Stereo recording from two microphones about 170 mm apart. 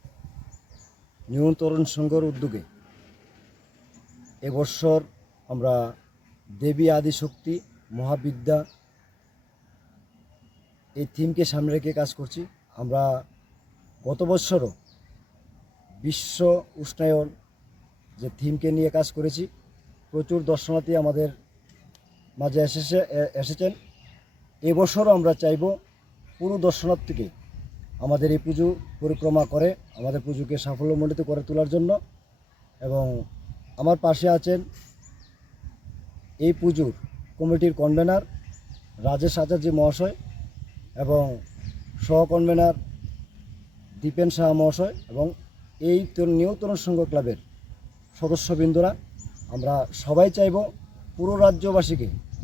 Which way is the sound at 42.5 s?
30° right (ahead or behind).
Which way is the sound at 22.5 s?
30° right (ahead or behind).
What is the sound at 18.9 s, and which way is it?
Speech, 5° right (ahead or behind).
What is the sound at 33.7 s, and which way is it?
Speech, 5° right (ahead or behind).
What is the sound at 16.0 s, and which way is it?
Speech, 30° right (ahead or behind).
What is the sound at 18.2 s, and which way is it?
Speech, 30° right (ahead or behind).